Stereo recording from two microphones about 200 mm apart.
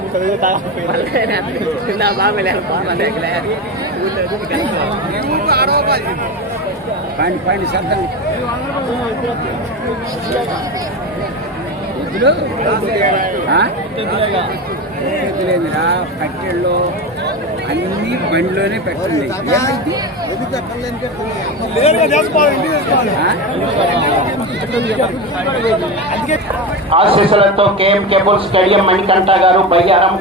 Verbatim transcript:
ซื้อตามไปเลยนะถึงหน้าบ้านไปแล้วมาแดกแล้วพูดเลยทุกอย่างपानी पानी शब्द లేదురా కట్టెల్లో అన్ని బండిలోనే పెట్టండి ఆశీస్సులతో కేఎం కేబుల్ స్టేడియం మణికంఠ గారు బయ్యారం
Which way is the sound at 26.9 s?
30° right (ahead or behind).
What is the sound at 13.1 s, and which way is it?
Speech, 40° right (ahead or behind).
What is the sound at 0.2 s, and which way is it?
Speech, 40° right (ahead or behind).